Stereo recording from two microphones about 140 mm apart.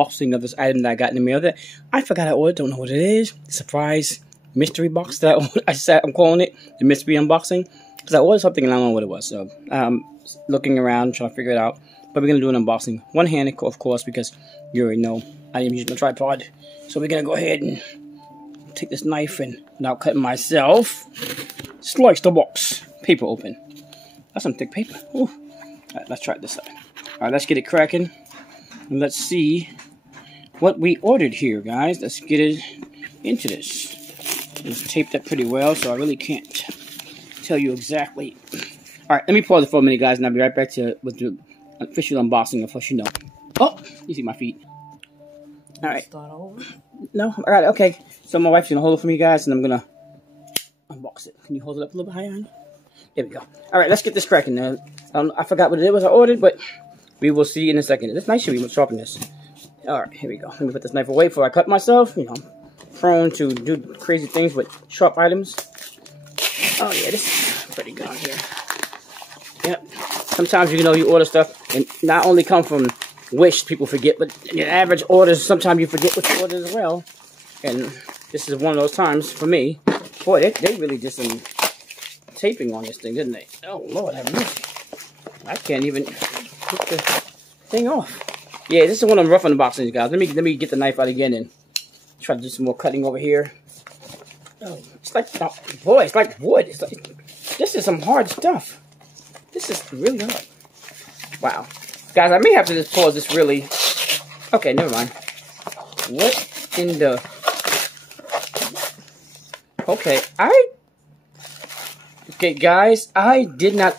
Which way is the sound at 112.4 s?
Centre (ahead or behind).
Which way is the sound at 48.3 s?
35° left (ahead or behind).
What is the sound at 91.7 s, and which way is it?
Scissors, 50° left (ahead or behind).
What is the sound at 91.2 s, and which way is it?
Speech, 30° left (ahead or behind).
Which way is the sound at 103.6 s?
Centre (ahead or behind).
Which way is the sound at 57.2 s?
10° right (ahead or behind).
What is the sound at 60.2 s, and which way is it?
Speech, 15° left (ahead or behind).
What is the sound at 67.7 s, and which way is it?
Speech, centre (ahead or behind).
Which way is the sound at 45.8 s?
15° left (ahead or behind).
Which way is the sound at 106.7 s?
Centre (ahead or behind).